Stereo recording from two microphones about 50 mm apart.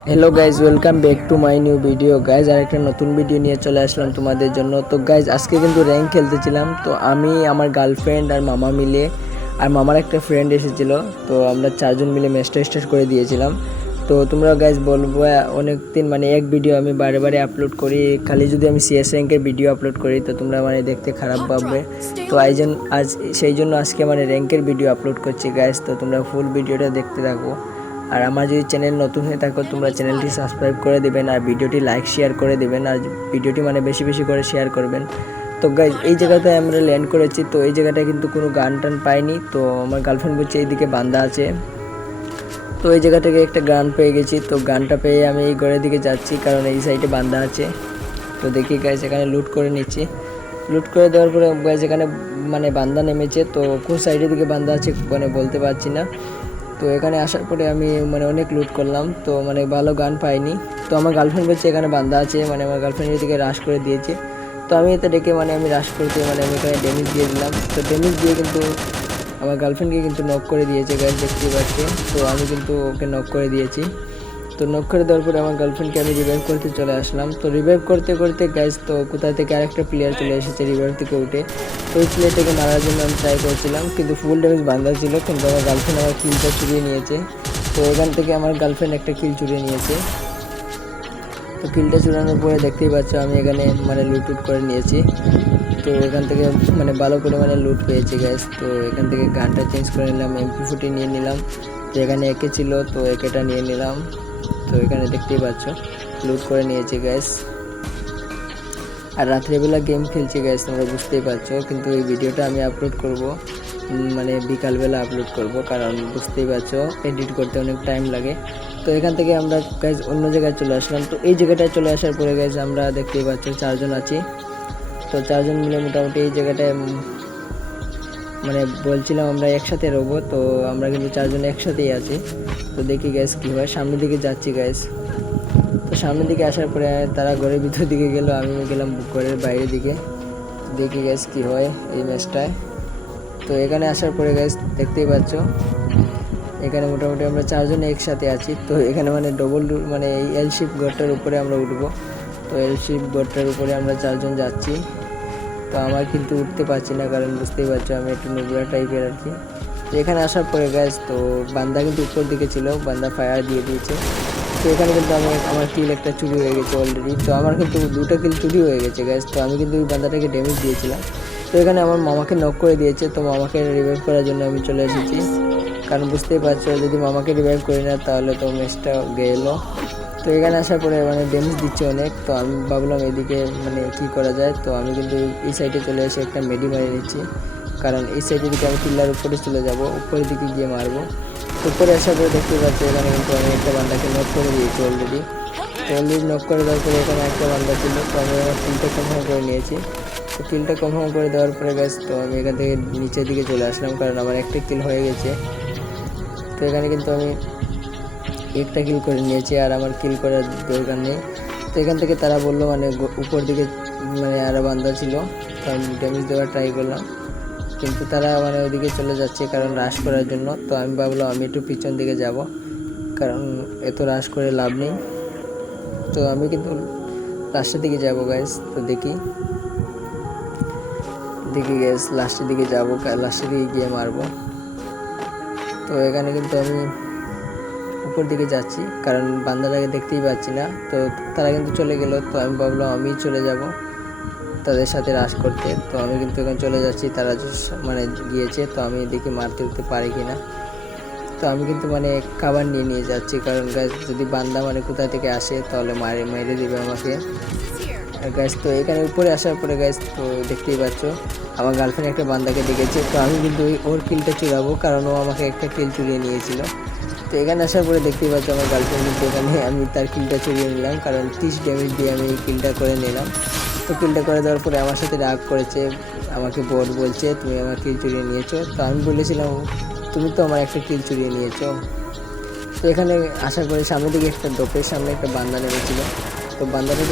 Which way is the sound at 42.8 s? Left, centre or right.
Left.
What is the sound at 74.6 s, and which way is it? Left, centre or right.
Speech, left.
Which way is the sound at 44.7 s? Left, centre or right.
Left.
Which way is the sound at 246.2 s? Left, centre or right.
Left.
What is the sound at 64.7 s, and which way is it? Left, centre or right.
Speech, left.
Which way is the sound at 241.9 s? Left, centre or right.
Left.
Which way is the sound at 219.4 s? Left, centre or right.
Left.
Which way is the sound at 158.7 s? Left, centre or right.
Left.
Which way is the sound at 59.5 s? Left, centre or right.
Left.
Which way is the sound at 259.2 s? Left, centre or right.
Left.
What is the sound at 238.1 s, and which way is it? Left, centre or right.
Speech, left.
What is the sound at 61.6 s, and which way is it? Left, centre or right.
Speech, left.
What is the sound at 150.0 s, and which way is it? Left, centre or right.
Speech, left.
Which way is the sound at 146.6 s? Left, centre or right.
Left.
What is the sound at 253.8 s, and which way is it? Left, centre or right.
Speech, left.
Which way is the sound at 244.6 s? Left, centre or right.
Left.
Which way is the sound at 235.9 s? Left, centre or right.
Left.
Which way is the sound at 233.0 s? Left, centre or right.
Left.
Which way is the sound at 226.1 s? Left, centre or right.
Left.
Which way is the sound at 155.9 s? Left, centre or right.
Left.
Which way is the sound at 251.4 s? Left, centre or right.
Left.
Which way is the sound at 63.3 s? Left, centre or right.
Left.